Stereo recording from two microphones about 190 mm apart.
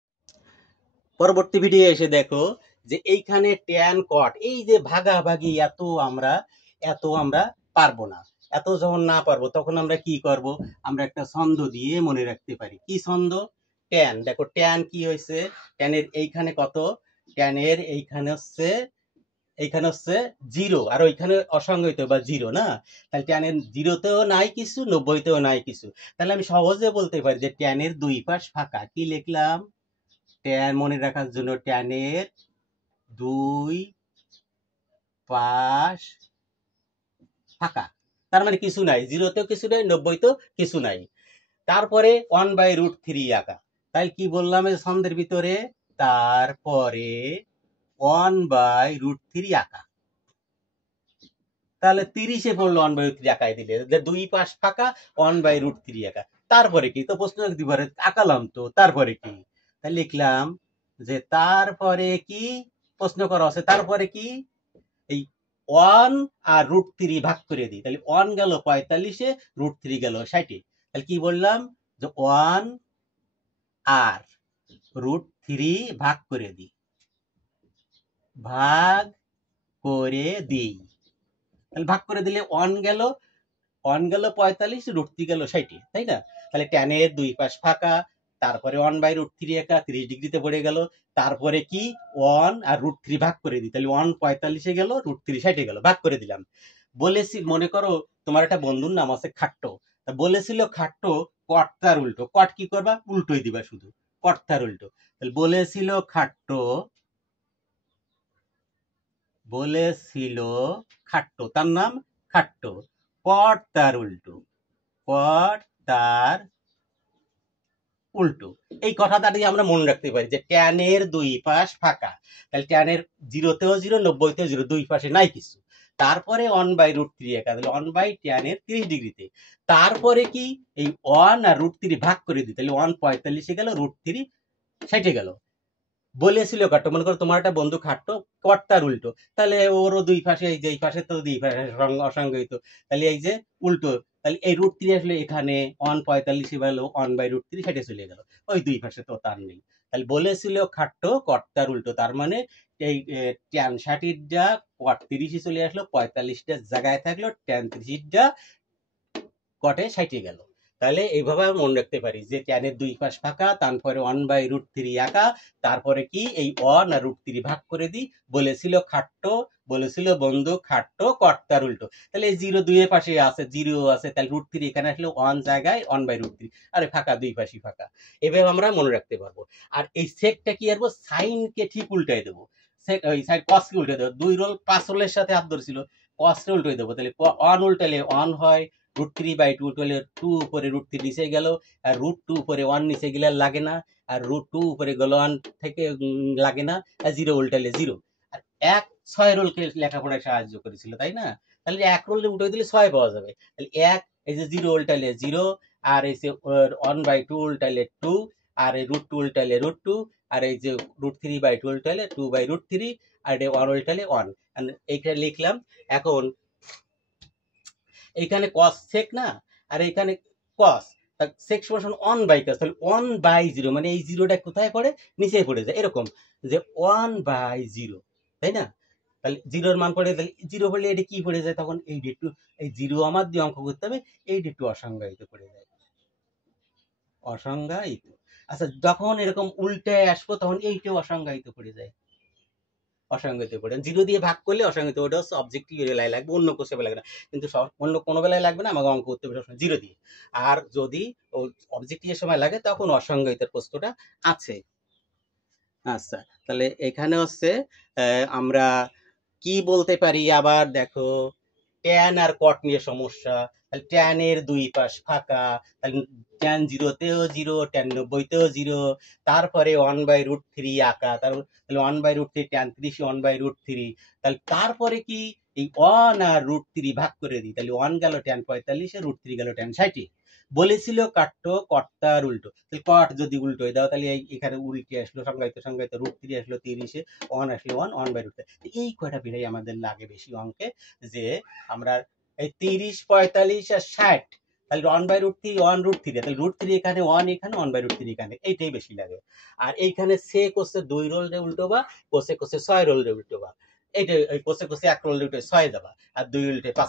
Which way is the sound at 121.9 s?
25° left (ahead or behind).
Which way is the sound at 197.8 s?
20° left (ahead or behind).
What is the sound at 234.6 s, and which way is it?
Speech, 30° left (ahead or behind).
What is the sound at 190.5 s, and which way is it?
Speech, 40° left (ahead or behind).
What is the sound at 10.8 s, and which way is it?
Speech, 15° left (ahead or behind).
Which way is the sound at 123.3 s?
45° left (ahead or behind).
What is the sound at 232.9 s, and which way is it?
Speech, 30° left (ahead or behind).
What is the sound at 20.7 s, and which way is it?
A man's voice, 45° left (ahead or behind).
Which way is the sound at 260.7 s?
60° left (ahead or behind).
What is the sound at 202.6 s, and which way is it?
Speech, 50° left (ahead or behind).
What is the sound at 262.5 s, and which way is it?
Speech, 55° left (ahead or behind).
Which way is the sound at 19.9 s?
20° left (ahead or behind).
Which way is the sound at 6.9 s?
30° left (ahead or behind).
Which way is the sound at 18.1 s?
40° left (ahead or behind).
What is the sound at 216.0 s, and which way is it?
Speech, 60° left (ahead or behind).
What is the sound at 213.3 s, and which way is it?
Speech, 40° left (ahead or behind).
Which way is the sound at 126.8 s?
45° left (ahead or behind).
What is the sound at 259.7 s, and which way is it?
A man's voice, 15° left (ahead or behind).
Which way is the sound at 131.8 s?
35° left (ahead or behind).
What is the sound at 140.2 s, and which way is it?
Speech, 20° left (ahead or behind).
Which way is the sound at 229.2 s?
45° left (ahead or behind).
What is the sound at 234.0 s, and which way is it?
Speech, 15° left (ahead or behind).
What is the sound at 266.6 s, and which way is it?
Speech, 40° left (ahead or behind).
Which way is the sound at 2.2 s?
50° left (ahead or behind).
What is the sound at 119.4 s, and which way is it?
Speech, 40° left (ahead or behind).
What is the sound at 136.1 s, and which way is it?
Speech, 25° left (ahead or behind).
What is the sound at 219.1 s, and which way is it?
Speech, 25° left (ahead or behind).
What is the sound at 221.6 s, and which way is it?
Speech, 45° left (ahead or behind).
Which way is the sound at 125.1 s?
15° left (ahead or behind).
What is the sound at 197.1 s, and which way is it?
Speech, 30° left (ahead or behind).